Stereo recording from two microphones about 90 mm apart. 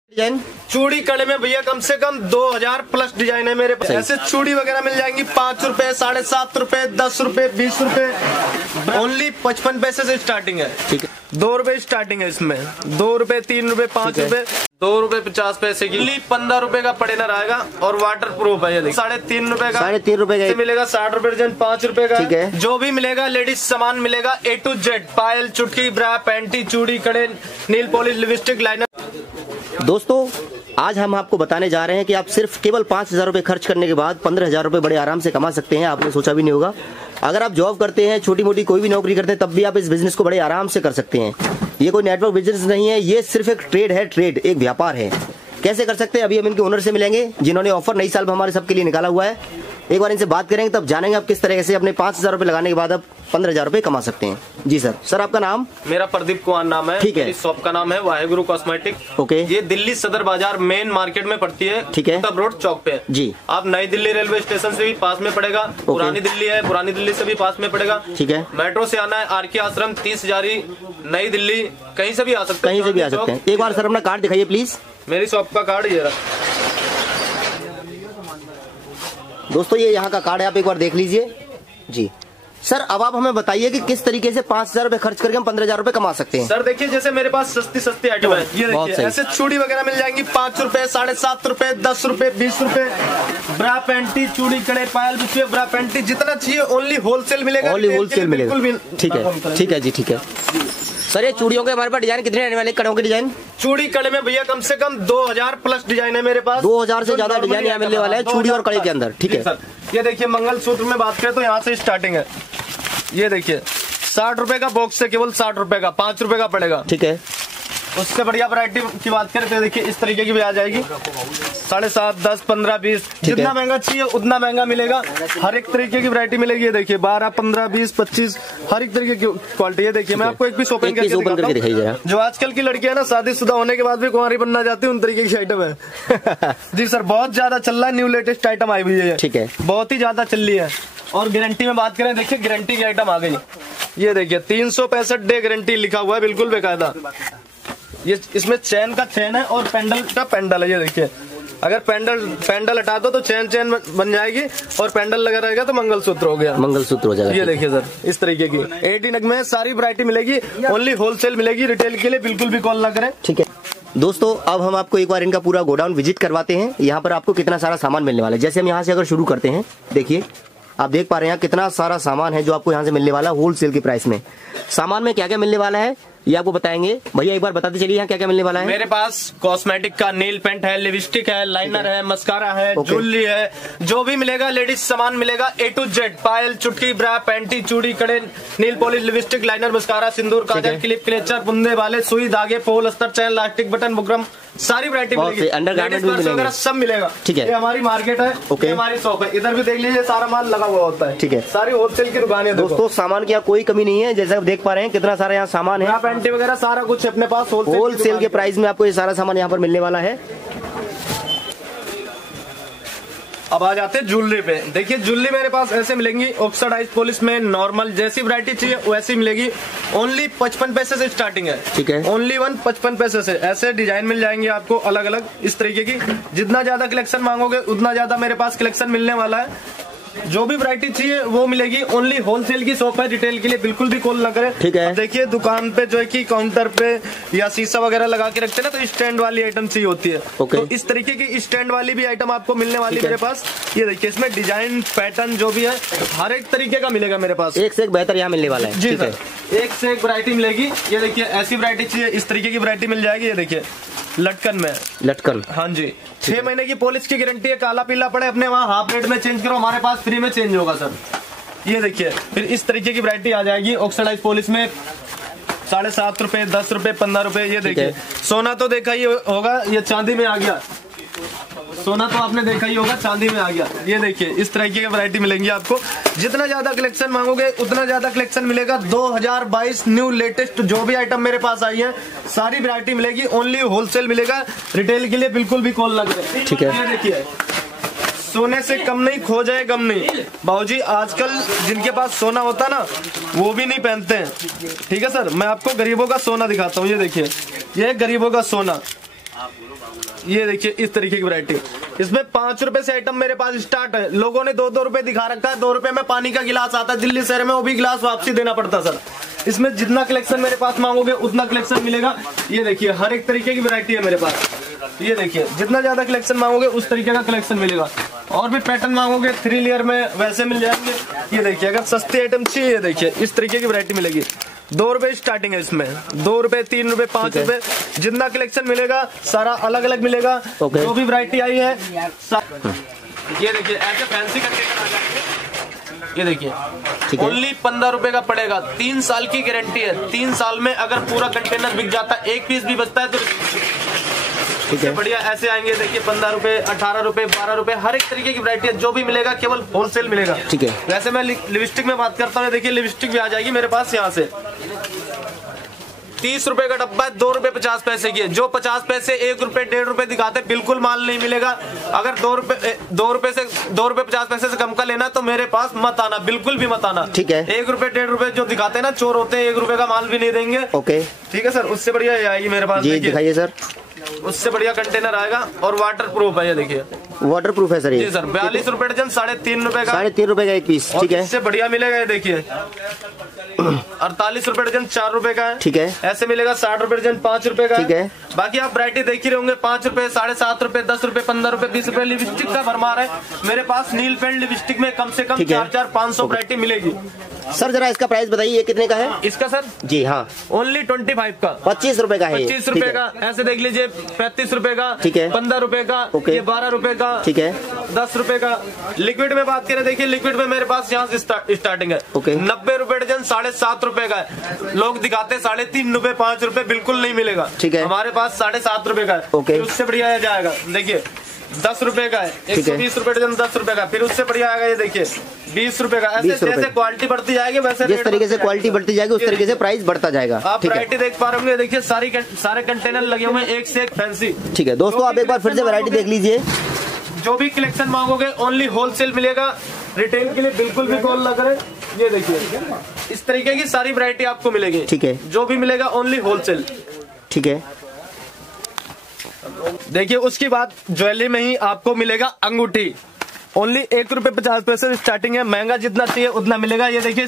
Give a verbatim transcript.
Design चूड़ी कड़े में भैया कम से कम दो हजार प्लस डिजाइन है मेरे पास। ऐसे चूड़ी वगैरह मिल जाएंगी पाँच रुपए, साढ़े सात रुपए, दस रुपए, बीस रुपए, ओनली पचपन पैसे से स्टार्टिंग है। ठीक है, दो रुपए स्टार्टिंग है इसमें, दो रुपए, तीन रुपए, पाँच रुपए, दो रुपए पचास पैसे की, ओनली पंद्रह रुपए का पड़ेनर आएगा और वाटर प्रूफ है। ये साढ़े तीन रुपए का, साढ़े तीन रुपए का मिलेगा, साठ रुपए दर्जन, पाँच रुपए का। ठीक है, जो भी मिलेगा लेडीज सामान मिलेगा ए टू जेड, पायल, चुटकी, ब्रा, पैंटी, चूड़ी, कड़े, नील पॉलिश, लिपस्टिक, लाइनर। दोस्तों आज हम आपको बताने जा रहे हैं कि आप सिर्फ केवल पाँच हजार रुपए खर्च करने के बाद पंद्रह हजार रुपए बड़े आराम से कमा सकते हैं। आपने सोचा भी नहीं होगा। अगर आप जॉब करते हैं, छोटी मोटी कोई भी नौकरी करते हैं, तब भी आप इस बिजनेस को बड़े आराम से कर सकते हैं। ये कोई नेटवर्क बिजनेस नहीं है, ये सिर्फ एक ट्रेड है, ट्रेड एक व्यापार है। कैसे कर सकते हैं अभी हम इनके ओनर से मिलेंगे, जिन्होंने ऑफर नई साल में हमारे सबके लिए निकाला हुआ है। एक बार इनसे बात करेंगे तब जानेंगे आप किस तरह से अपने पाँच हजार रुपए लगाने के बाद आप पंद्रह हजार रुपए कमा सकते हैं। जी सर। सर आपका नाम? मेरा प्रदीप कुमार नाम है। ठीक है। शॉप का नाम है वाहेगुरु कॉस्मेटिक। ओके। ये दिल्ली सदर बाजार मेन मार्केट में पड़ती है। ठीक है। तब रोड चौक पे जी। आप नई दिल्ली रेलवे स्टेशन से भी पास में पड़ेगा, पुरानी दिल्ली है, पुरानी दिल्ली से भी पास में पड़ेगा। ठीक है। मेट्रो से आना है, आर के आश्रम, तीस हजारी, नई दिल्ली, कहीं से भी आ सकते हैं, कहीं से भी आ सकते हैं। एक बार सर अपना कार्ड दिखाइए प्लीज। मेरी शॉप का कार्ड ये रहा दोस्तों, ये यहाँ का कार्ड है, आप एक बार देख लीजिए जी। सर अब आप हमें बताइए कि किस तरीके से पाँच हजार रुपए खर्च करके हम पंद्रह हजार रुपए कमा सकते हैं। सर देखिए, जैसे मेरे पास सस्ती सस्ती आइटम है, ये देखिए ऐसे चूड़ी वगैरह मिल जाएंगी पाँच रुपए, साढ़े सात रुपए, दस रुपए, बीस रुपए, ब्रा, पैंटी, चूड़ी, कड़े, पायल, बिछुए, ब्रा, पैंटी, जितना चाहिए ओनली होलसेल मिलेगा, ओनली होलसेल मिलेगा। ठीक है, ठीक है जी, ठीक है। सर ये चूड़ियों के हमारे पास डिजाइन कितने रहने वाले, कड़ों के डिजाइन? चूड़ी कड़े में भैया कम से कम दो हजार प्लस डिजाइन है मेरे पास। दो हजार से ज्यादा डिजाइन यहाँ मिलने वाला है चूड़ी और कड़े के अंदर। ठीक है सर। ये देखिए मंगलसूत्र में बात करें तो यहाँ से स्टार्टिंग है। ये देखिए साठ रुपए का बॉक्स है, केवल साठ रुपए का, पाँच रुपए का पड़ेगा। ठीक है। उससे बढ़िया वैरायटी की बात करें तो देखिए इस तरीके की भी आ जाएगी, साढ़े सात, दस, पंद्रह, बीस, जितना महंगा चाहिए उतना महंगा मिलेगा। हर एक तरीके की वैरायटी मिलेगी। ये देखिए बारह, पंद्रह, बीस, पच्चीस, हर एक तरीके की क्वालिटी। ये देखिए मैं आपको एक पीस ओपन करके दिखाऊंगा। जो आजकल की लड़कियां ना शादीशुदा होने के बाद भी कुंवारी बनना चाहती है, उन तरीके की आइटम है। जी सर, बहुत ज्यादा चल रहा है, न्यू लेटेस्ट आइटम आई हुई है। ठीक है, बहुत ही ज्यादा चल रही है। और गारंटी में बात करें, देखिए गारंटी की आइटम आ गई। ये देखिए तीन सौ पैंसठ डे गारंटी लिखा हुआ है, बिल्कुल बेकायदा। ये इसमें चैन का चैन है और पेंडल का पेंडल है। ये देखिए अगर पेंडल पेंडल हटा दो तो चैन चैन बन जाएगी और पेंडल लगा रहेगा तो मंगलसूत्र हो गया, मंगलसूत्र हो जाएगा। ये देखिए सर इस तरीके की एटी नग में सारी वैरायटी मिलेगी, ओनली होलसेल मिलेगी, रिटेल के लिए बिल्कुल भी कॉल ना करें। ठीक है दोस्तों, अब हम आपको एक बार इनका पूरा गोडाउन विजिट करवाते हैं। यहाँ पर आपको कितना सारा सामान मिलने वाला है। जैसे हम यहाँ से अगर शुरू करते हैं, देखिए आप देख पा रहे हैं कितना सारा सामान है जो आपको यहाँ से मिलने वाला होलसेल के प्राइस में। सामान में क्या क्या मिलने वाला है ये आपको बताएंगे। भैया एक बार बताते चलिए यहाँ क्या क्या मिलने वाला है। मेरे पास कॉस्मेटिक का नेल पेंट है, लिपस्टिक है, लाइनर है, मस्कारा है, ज्वेलरी है, जो भी मिलेगा लेडीज सामान मिलेगा ए टू जेड, पायल, चुटकी, ब्रा, पैंटी, चूड़ी, कड़े, नील पॉलिश, लिपस्टिक, लाइनर, मस्कारा, सिंदूर, काजल, क्लिप, क्लेचर, बुंदे वाले, सुई, धागे, पोल, अस्तर, चैन, लास्टिक, बटन, बुकरम, सारी वैरायटी मिलेगी, अंडरगारमेंट वगैरह सब मिलेगा। ठीक है, ये हमारी मार्केट है, ओके, हमारी शॉप है। इधर भी देख लीजिए सारा माल लगा हुआ होता है। ठीक है, सारी होलसेल की दुकान है दोस्तों। सामान की कोई कमी नहीं है, जैसे आप देख पा रहे हैं कितना सारा यहाँ सामान है, पैंटी वगैरह सारा कुछ अपने पास होलसेल के प्राइस में आपको ये सारा सामान यहाँ पर मिलने वाला है। अब आ जाते हैं ज्वेलरी पे। देखिए ज्वेलरी मेरे पास ऐसे मिलेंगी ऑक्सीडाइज पॉलिश में, नॉर्मल, जैसी वैरायटी चाहिए वैसी मिलेगी, ओनली पचपन पैसे से स्टार्टिंग है। ठीक है, ओनली वन पचपन पैसे से ऐसे डिजाइन मिल जाएंगे आपको अलग अलग इस तरीके की। जितना ज्यादा कलेक्शन मांगोगे उतना ज्यादा मेरे पास कलेक्शन मिलने वाला है। जो भी वैरायटी चाहिए वो मिलेगी। ओनली होलसेल की शॉप है, रिटेल के लिए बिल्कुल भी कॉल ना करें। ठीक है। देखिए दुकान पे जो है कि काउंटर पे या शीशा वगैरह लगा के रखते हैं ना, तो स्टैंड वाली आइटम चाहिए होती है। ओके। तो इस तरीके की स्टैंड वाली भी आइटम आपको मिलने वाली मेरे पास। ये देखिए इसमें डिजाइन पैटर्न जो भी है हर एक तरीके का मिलेगा मेरे पास। एक से एक बेहतर यहाँ मिलने वाला है। जी सर, एक से एक वैरायटी मिलेगी। ये देखिए ऐसी वैरायटी चाहिए इस तरीके की वैरायटी मिल जाएगी। ये देखिए लटकन में लटकन, हाँ जी, छह महीने की पॉलिश की गारंटी है। काला पीला पड़े अपने वहाँ हाफ रेट में चेंज करो, हमारे पास फ्री में चेंज होगा सर। ये देखिए फिर इस तरीके की वैरायटी आ जाएगी ऑक्सीडाइज पॉलिश में, साढ़े सात रुपए, दस रुपए, पंद्रह रुपए। ये देखिए सोना तो देखा ही होगा, ये चांदी में आ गया। सोना तो आपने देखा ही होगा, चांदी में आ गया। ये देखिए इस तरह की वैरायटी मिलेंगी आपको। जितना ज्यादा कलेक्शन मांगोगे उतना ज्यादा कलेक्शन मिलेगा। दो हज़ार बाईस न्यू लेटेस्ट जो भी आइटम मेरे पास आई है सारी वैरायटी मिलेगी। ओनली होलसेल मिलेगा, रिटेल के लिए बिल्कुल भी कॉल ना करें। ठीक है। ये देखिए सोने से कम नहीं, खो जाए गम नहीं। बाबूजी आजकल जिनके पास सोना होता है ना वो भी नहीं पहनते हैं। ठीक है सर, मैं आपको गरीबों का सोना दिखाता हूँ। ये देखिए ये गरीबों का सोना, ये देखिए इस तरीके की वैरायटी। इसमें पांच रुपए से आइटम मेरे पास स्टार्ट है। लोगों ने दो दो रुपए दिखा रखा है। दो रुपए में पानी का गिलास आता है दिल्ली शहर में, वो भी गिलास वापसी देना पड़ता सर। इसमें जितना कलेक्शन मेरे पास मांगोगे उतना कलेक्शन मिलेगा। ये देखिए हर एक तरीके की वैरायटी है मेरे पास। ये देखिए जितना ज्यादा कलेक्शन मांगोगे उस तरीके का कलेक्शन मिलेगा। और भी पैटर्न मांगोगे थ्री लेयर में वैसे मिल जाएंगे। ये देखिए अगर सस्ती आइटम चाहिए, देखिए इस तरीके की वैरायटी मिलेगी। दो रुपए स्टार्टिंग है इसमें, दो रुपए, तीन रुपए, पांच रुपए, जितना कलेक्शन मिलेगा सारा अलग अलग मिलेगा। जो भी वैरायटी आई है ये देखिए ऐसे फैंसी कंटेनर आ जाएंगे। ये देखिए ओनली पंद्रह रुपए का पड़ेगा। तीन साल की गारंटी है। तीन साल में अगर पूरा कंटेनर बिक जाता है, एक पीस भी बचता है तो ठीक है बढ़िया ऐसे आएंगे। देखिए पंद्रह रुपए, अठारह रुपए, बारह रुपए, हर एक तरीके की वैरायटी है। जो भी मिलेगा केवल होलसेल मिलेगा। ठीक है। वैसे मैं लिपस्टिक में बात करता हूँ। देखिए लिपस्टिक भी आ जाएगी मेरे पास यहाँ से। तीस रुपए का डब्बा है, दो रुपए पचास पैसे की है। जो पचास पैसे एक रुपए डेढ़ रुपए दिखाते बिल्कुल माल नहीं मिलेगा। अगर दो रुपए दो रुपए से दो रुपए पचास पैसे से कम का लेना तो मेरे पास मत आना, बिल्कुल भी मत आना। ठीक है। एक रुपए डेढ़ रुपए जो दिखाते हैं ना चोर होते हैं, एक रुपए का माल भी नहीं देंगे। ओके ठीक है सर। उससे बढ़िया ये आएगी मेरे पास। दिखाइए सर। उससे बढ़िया कंटेनर आएगा और वाटर प्रूफ है। ये देखिए वाटर प्रूफ है सर। ये जी सर बयालीस रुपए डजन, साढ़े तीन रुपए का, साढ़े तीन रुपए का एक पीस। ठीक है। इससे बढ़िया मिलेगा। ये देखिए अड़तालीस रुपए डजन, चार रुपए का है। ठीक है। ऐसे मिलेगा साठ रुपए डजन, पांच रुपए का। ठीक है। बाकी आप वैरायटी देख ही रहे होंगे। पांच रुपए, साढ़े सात रुपए, दस रुपए, पंद्रह रुपए, बीस रुपए। लिपस्टिक का भरमार है मेरे पास। नील पेंट लिपस्टिक में कम से कम चार चार पाँच सौ वैरायटी मिलेगी। सर जरा इसका प्राइस बताइए, ये कितने का है इसका सर? जी हाँ ओनली ट्वेंटी फाइव का, पच्चीस रुपए का है। पच्चीस रुपए का ऐसे देख लीजिए, पैंतीस रुपए का। ठीक है। पंद्रह रुपए का, ये बारह रुपए का। ठीक है। दस रुपए का। लिक्विड में बात करें, देखिए लिक्विड में मेरे पास यहाँ से स्टार्टिंग है। नब्बे रुपए डजन, साढ़े सात रुपए का है। लोग दिखाते हैं साढ़े तीन रुपए, पाँच रुपए, बिल्कुल नहीं मिलेगा। ठीक है। हमारे पास साढ़े सात रुपए का है। उससे बढ़िया जाएगा। देखिए दस रुपए का है, एक सौ बीस रुपए डजन, दस रुपए का। फिर उससे बढ़िया आएगा ये देखिए बीस रुपए का। ऐसे जैसे क्वालिटी बढ़ती जाएगी वैसे जिस तरीके से क्वालिटी बढ़ती जाएगी उस तरीके से प्राइस बढ़ता जाएगा। आप वैरायटी देख पा रहे होंगे। देखिए सारी सारे कंटेनर लगे हुए हैं एक से एक फैंसी। ठीक है दोस्तों, आप एक बार फिर से वैरायटी देख लीजिए। जो भी कलेक्शन मांगोगे ओनली होलसेल मिलेगा, रिटेल के लिए बिल्कुल भी कॉल ना करें। ये देखिए इस तरीके की सारी वैरायटी आपको मिलेगी। ठीक है। जो भी मिलेगा ओनली होलसेल। ठीक है। देखिए उसकी बात ज्वेलरी में ही आपको मिलेगा अंगूठी। ओनली एक रुपए पचास पैसे स्टार्टिंग है। महंगा जितना चाहिए उतना मिलेगा। ये देखिए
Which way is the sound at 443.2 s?
15° left (ahead or behind).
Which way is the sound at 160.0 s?
25° left (ahead or behind).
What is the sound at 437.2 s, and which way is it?
A man's voice, 15° right (ahead or behind).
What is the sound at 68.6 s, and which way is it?
Speech, centre (ahead or behind).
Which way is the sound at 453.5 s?
30° left (ahead or behind).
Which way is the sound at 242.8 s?
45° right (ahead or behind).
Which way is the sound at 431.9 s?
20° right (ahead or behind).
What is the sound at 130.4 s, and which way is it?
Speech, 15° left (ahead or behind).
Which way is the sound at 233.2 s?
Centre (ahead or behind).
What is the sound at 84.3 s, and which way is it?
Speech, 20° left (ahead or behind).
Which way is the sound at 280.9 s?
5° left (ahead or behind).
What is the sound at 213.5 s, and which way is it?
Speech, 5° right (ahead or behind).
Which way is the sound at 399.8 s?
5° right (ahead or behind).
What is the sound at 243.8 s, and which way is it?
A man's voice, 25° right (ahead or behind).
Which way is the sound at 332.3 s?
10° left (ahead or behind).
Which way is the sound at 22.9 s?
Centre (ahead or behind).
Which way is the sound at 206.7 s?
35° right (ahead or behind).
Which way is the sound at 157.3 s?
20° left (ahead or behind).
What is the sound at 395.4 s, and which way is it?
Speech, 5° right (ahead or behind).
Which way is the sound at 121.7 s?
15° left (ahead or behind).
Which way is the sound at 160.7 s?
15° left (ahead or behind).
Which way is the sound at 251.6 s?
5° right (ahead or behind).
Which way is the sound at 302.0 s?
45° right (ahead or behind).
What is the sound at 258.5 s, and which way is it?
Speech, 5° left (ahead or behind).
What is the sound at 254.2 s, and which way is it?
A man's voice, 25° right (ahead or behind).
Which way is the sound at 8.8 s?
5° right (ahead or behind).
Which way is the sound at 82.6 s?
5° left (ahead or behind).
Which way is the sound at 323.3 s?
20° right (ahead or behind).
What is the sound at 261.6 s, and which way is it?
Speech, 5° right (ahead or behind).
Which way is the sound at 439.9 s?
20° left (ahead or behind).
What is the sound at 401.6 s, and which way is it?
Speech, 5° right (ahead or behind).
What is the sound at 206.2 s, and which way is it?
Speech, 25° right (ahead or behind).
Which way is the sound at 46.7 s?
10° left (ahead or behind).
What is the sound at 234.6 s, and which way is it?
A man's voice, 5° right (ahead or behind).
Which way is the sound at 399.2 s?
20° right (ahead or behind).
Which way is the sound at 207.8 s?
Centre (ahead or behind).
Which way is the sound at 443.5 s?
Centre (ahead or behind).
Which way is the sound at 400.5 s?
25° right (ahead or behind).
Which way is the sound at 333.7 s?
20° right (ahead or behind).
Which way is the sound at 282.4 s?
35° right (ahead or behind).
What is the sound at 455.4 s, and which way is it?
A man's voice, 5° left (ahead or behind).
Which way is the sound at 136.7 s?
15° left (ahead or behind).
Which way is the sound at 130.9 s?
5° left (ahead or behind).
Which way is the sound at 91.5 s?
Centre (ahead or behind).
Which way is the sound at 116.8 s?
Centre (ahead or behind).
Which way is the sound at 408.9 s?
10° right (ahead or behind).